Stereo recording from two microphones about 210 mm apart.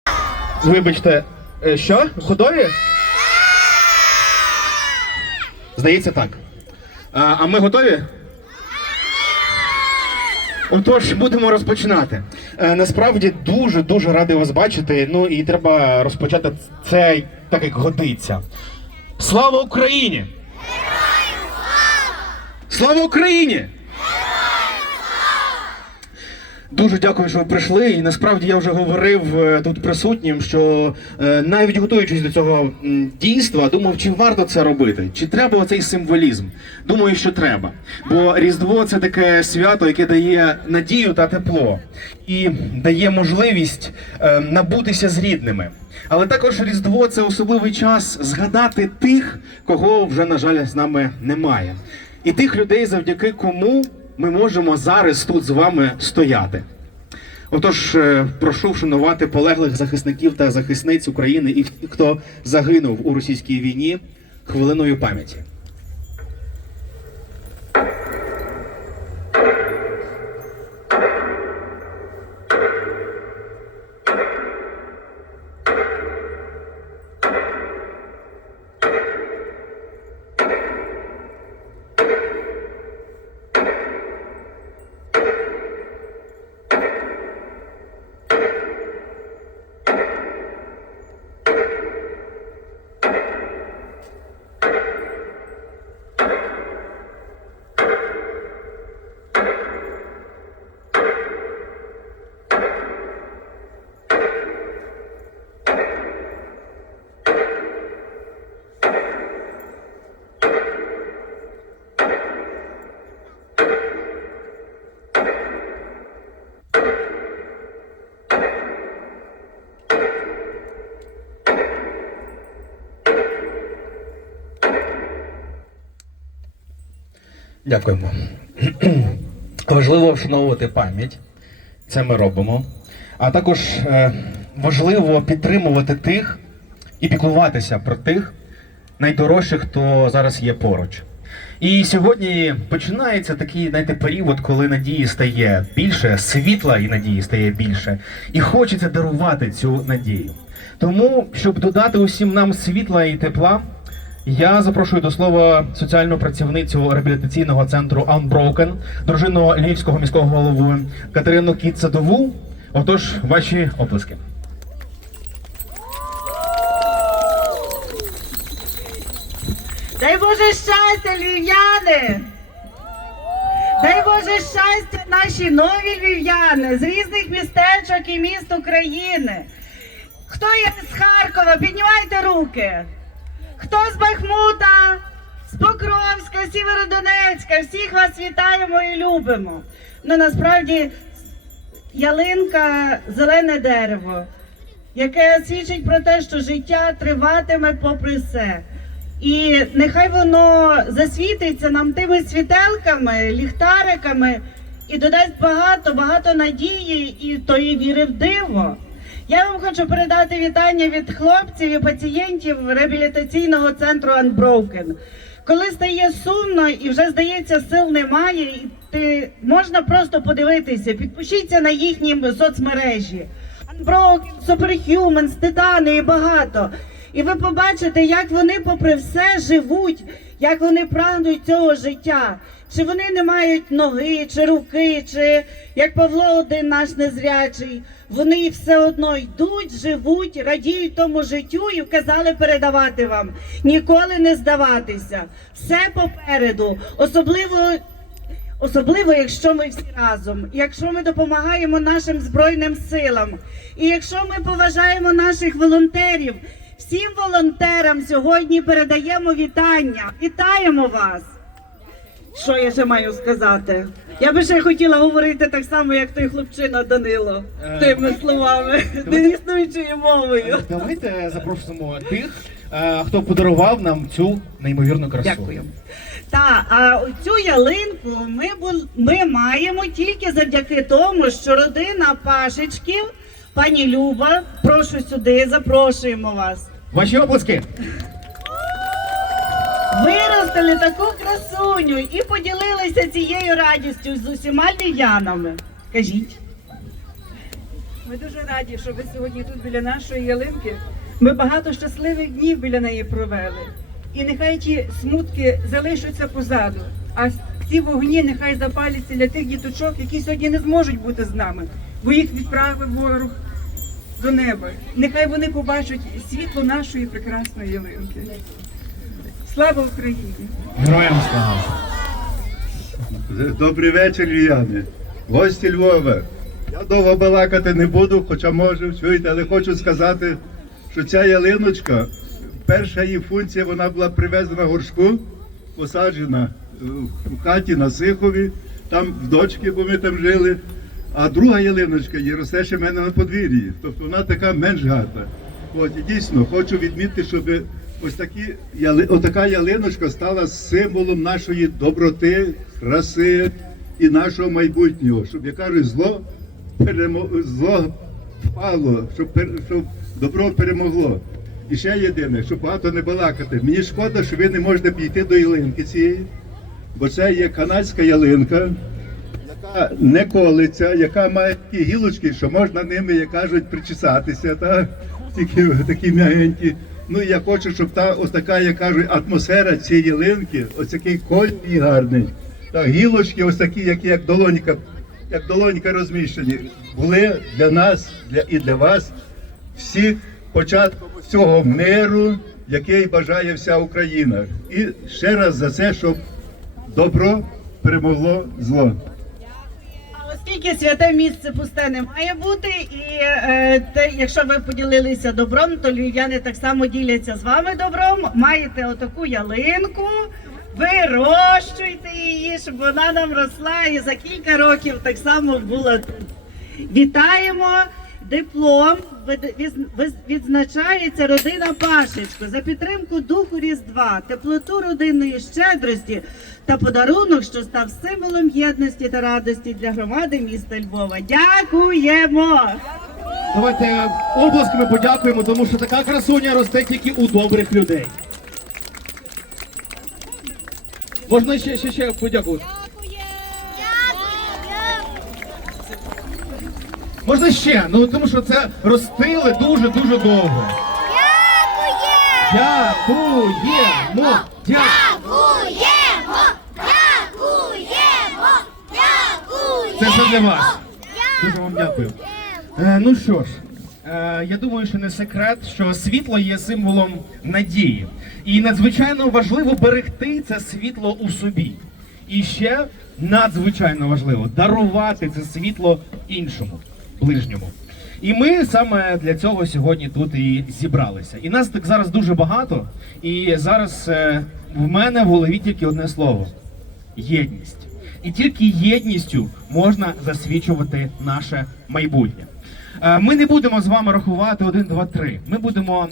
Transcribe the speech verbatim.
Вибачте, що? Готові? Здається, так. А, а ми готові? Отож, будемо розпочинати. Е, насправді, дуже-дуже радий вас бачити, ну і треба розпочати це так, як годиться. Слава Україні! Героям слава! Слава Україні! Героям слава! Дуже дякую, що ви прийшли. І насправді я вже говорив тут присутнім, що навіть готуючись до цього дійства, думав, чи варто це робити, чи треба оцей символізм. Думаю, що треба. Бо Різдво – це таке свято, яке дає надію та тепло. І дає можливість набутися з рідними. Але також Різдво – це особливий час згадати тих, кого вже, на жаль, з нами немає. І тих людей, завдяки кому ми можемо зараз тут з вами стояти. Отож, прошу вшанувати полеглих захисників та захисниць України і тих, хто загинув у російській війні, хвилиною пам'яті. Дякуємо. Важливо вшановувати пам'ять, це ми робимо. А також е, важливо підтримувати тих і піклуватися про тих найдорожчих, хто зараз є поруч. І сьогодні починається такий, знаєте, період, коли надії стає більше, світла і надії стає більше. І хочеться дарувати цю надію. Тому, щоб додати усім нам світла і тепла, я запрошую до слова соціальну працівницю реабілітаційного центру Unbroken, дружину Львівського міського голови Катерину Кіт-Садову. Отож, ваші оплески. Дай Боже щастя, львів'яни! Дай Боже щастя, наші нові львів'яни з різних містечок і міст України. Хто є з Харкова, піднімайте руки. Хто з Бахмута, з Покровська, Сєвєродонецька, всіх вас вітаємо і любимо. Ну, насправді, ялинка – зелене дерево, яке свідчить про те, що життя триватиме попри все. І нехай воно засвітиться нам тими світелками, ліхтариками і додасть багато-багато надії і тої віри в диво. Я вам хочу передати вітання від хлопців і пацієнтів реабілітаційного центру Unbroken. Коли стає сумно і вже, здається, сил немає, і ти, можна просто подивитися, підпишіться на їхні соцмережі. Unbroken, Superhumans, Титани і багато. І ви побачите, як вони попри все живуть, як вони прагнуть цього життя. Чи вони не мають ноги, чи руки, чи, як Павло один наш незрячий, вони все одно йдуть, живуть, радіють тому життю і вказали передавати вам. Ніколи не здаватися. Все попереду. Особливо, особливо, якщо ми всі разом. Якщо ми допомагаємо нашим Збройним силам. І якщо ми поважаємо наших волонтерів. Всім волонтерам сьогодні передаємо вітання. Вітаємо вас! Що я ще маю сказати? Я би ще хотіла говорити так само, як той хлопчина Данило, е... тими словами, не існуючою мовою. Давайте запросимо тих, хто подарував нам цю неймовірну красу. Дякую. Так, а цю ялинку ми, ми маємо тільки завдяки тому, що родина Пашечків, пані Люба, прошу сюди, запрошуємо вас. Ваші оплески. Виростили таку красуню і поділилися цією радістю з усіма львів'янами. Кажіть. Ми дуже раді, що ви сьогодні тут біля нашої ялинки. Ми багато щасливих днів біля неї провели. І нехай ті смутки залишаться позаду, а ці вогні нехай запаляться для тих діточок, які сьогодні не зможуть бути з нами, бо їх відправив ворог до неба. Нехай вони побачать світло нашої прекрасної ялинки. Слава Україні! Героям слава! Добрий вечір, львів'яни! Гості Львова! Я довго балакати не буду, хоча можу, чуєте, але хочу сказати, що ця ялиночка, перша її функція, вона була привезена горшку, посаджена в хаті на Сихові, там в дочки, бо ми там жили, а друга ялиночка її росте ще в мене на подвір'ї, тобто вона така менш гарна. От, і дійсно, хочу відмітити, щоб ось такі, отака ялиночка стала символом нашої доброти, краси і нашого майбутнього, щоб, як кажуть, зло, перемо... зло впало, щоб, щоб добро перемогло. І ще єдине, щоб багато не балакати. Мені шкода, що ви не можете підійти до ялинки цієї, бо це є канадська ялинка, яка не колиться, яка має такі гілочки, що можна ними, як кажуть, причесатися, так? Тільки такі м'ягенькі. Ну і я хочу, щоб та ось така, як кажуть, атмосфера цієї ялинки, ось такий колір гарний, так, гілочки ось такі, які як долонька, як долонька розміщені, були для нас для, і для вас всіх початком цього миру, який бажає вся Україна. І ще раз за це, щоб добро перемогло зло. А оскільки святе місце пусте не має бути, і е, те, якщо ви поділилися добром, то львів'яни так само діляться з вами добром. Маєте отаку ялинку, вирощуйте її, щоб вона нам росла і за кілька років так само була тут. Вітаємо! Диплом відзначається родина Пашечко за підтримку духу Різдва, теплоту родинної щедрості та подарунок, що став символом єдності та радості для громади міста Львова. Дякуємо! Давайте оплесками подякуємо, тому що така красуня росте тільки у добрих людей. Можна ще, ще, ще подякувати? Можна ще, ну тому що це ростили дуже-дуже довго. Дякуємо! Дякуємо! Дякуємо! Дякуємо! Дякуємо! Це все для вас. Дуже вам дякую. Е, ну що ж, е, я думаю, що не секрет, що світло є символом надії. І надзвичайно важливо берегти це світло у собі. І ще надзвичайно важливо дарувати це світло іншому. Ближньому. І ми саме для цього сьогодні тут і зібралися. І нас так зараз дуже багато, і зараз е, в мене в голові тільки одне слово – єдність. І тільки єдністю можна засвідчувати наше майбутнє. Е, ми не будемо з вами рахувати один, два, три. Ми будемо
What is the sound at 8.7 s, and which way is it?
Crowd, 60° left (ahead or behind).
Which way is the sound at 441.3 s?
50° left (ahead or behind).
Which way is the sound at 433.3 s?
20° left (ahead or behind).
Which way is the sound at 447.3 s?
55° left (ahead or behind).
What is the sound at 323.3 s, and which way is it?
Speech, 55° left (ahead or behind).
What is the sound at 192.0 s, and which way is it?
Speech, 50° left (ahead or behind).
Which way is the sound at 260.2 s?
60° left (ahead or behind).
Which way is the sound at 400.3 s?
60° left (ahead or behind).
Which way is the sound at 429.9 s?
45° left (ahead or behind).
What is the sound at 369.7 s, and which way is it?
A man's voice, 50° left (ahead or behind).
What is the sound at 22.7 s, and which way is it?
Speech, 50° left (ahead or behind).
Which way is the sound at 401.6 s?
60° left (ahead or behind).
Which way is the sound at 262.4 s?
60° left (ahead or behind).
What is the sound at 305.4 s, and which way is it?
Speech, 55° left (ahead or behind).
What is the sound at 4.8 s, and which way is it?
Crowd, 35° right (ahead or behind).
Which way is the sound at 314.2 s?
60° left (ahead or behind).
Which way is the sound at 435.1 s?
45° left (ahead or behind).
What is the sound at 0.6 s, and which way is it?
Speech, 45° left (ahead or behind).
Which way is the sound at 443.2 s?
25° right (ahead or behind).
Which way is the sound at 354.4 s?
55° left (ahead or behind).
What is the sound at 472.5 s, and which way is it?
A man's voice, 55° left (ahead or behind).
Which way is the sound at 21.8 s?
40° right (ahead or behind).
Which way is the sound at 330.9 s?
60° left (ahead or behind).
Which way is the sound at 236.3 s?
50° left (ahead or behind).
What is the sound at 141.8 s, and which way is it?
Speech, 60° left (ahead or behind).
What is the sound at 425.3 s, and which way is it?
Speech, 60° left (ahead or behind).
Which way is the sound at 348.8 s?
55° left (ahead or behind).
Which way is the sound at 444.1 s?
30° right (ahead or behind).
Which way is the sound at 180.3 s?
50° left (ahead or behind).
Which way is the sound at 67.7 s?
55° left (ahead or behind).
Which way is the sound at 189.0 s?
55° left (ahead or behind).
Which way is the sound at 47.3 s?
55° left (ahead or behind).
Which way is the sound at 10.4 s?
60° left (ahead or behind).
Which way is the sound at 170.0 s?
55° left (ahead or behind).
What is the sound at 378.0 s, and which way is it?
A man's voice, 55° left (ahead or behind).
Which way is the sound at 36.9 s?
70° left (ahead or behind).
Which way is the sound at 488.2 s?
60° left (ahead or behind).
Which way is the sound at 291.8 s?
55° left (ahead or behind).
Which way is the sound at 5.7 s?
45° left (ahead or behind).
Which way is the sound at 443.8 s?
50° right (ahead or behind).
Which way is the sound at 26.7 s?
55° left (ahead or behind).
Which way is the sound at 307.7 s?
60° left (ahead or behind).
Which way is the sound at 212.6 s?
55° left (ahead or behind).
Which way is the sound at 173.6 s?
50° left (ahead or behind).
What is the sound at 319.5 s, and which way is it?
Speech, 55° left (ahead or behind).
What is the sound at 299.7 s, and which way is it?
Speech, 60° left (ahead or behind).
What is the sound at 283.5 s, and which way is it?
Speech, 55° left (ahead or behind).